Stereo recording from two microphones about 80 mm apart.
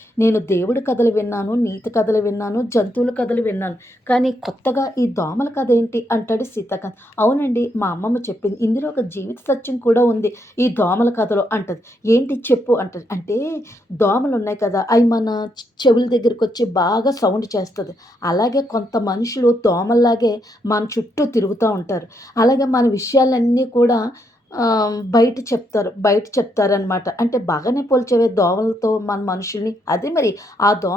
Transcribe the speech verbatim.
నేను దేవుడి కథలు విన్నాను, నీతి కథలు విన్నాను, జంతువుల కథలు విన్నాను, కానీ కొత్తగా ఈ దోమల కథ ఏంటి అంటాడు సీతాకాంత్. అవునండి, మా అమ్మమ్మ చెప్పింది, ఇందులో ఒక జీవిత సత్యం కూడా ఉంది ఈ దోమల కథలో అంటది. ఏంటి చెప్పు అంటది. అంటే దోమలు ఉన్నాయి కదా, అవి మన చెవుల దగ్గరికి వచ్చి బాగా సౌండ్ చేస్తుంది. అలాగే కొంత మనుషులు దోమల్లాగే మన చుట్టూ తిరుగుతూ ఉంటారు. అలాగే మన విషయాలన్నీ కూడా బయట చెప్తారు బయట చెప్తారనమాట. అంటే బాగానే పోల్చేవే దోమలతో మన మనుషుల్ని. అదే మరి ఆ దోమ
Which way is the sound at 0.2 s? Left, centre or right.
Left.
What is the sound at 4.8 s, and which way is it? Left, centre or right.
Speech, left.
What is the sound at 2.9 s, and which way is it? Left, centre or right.
A woman's voice, centre.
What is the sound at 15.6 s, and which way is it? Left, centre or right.
A woman's voice, left.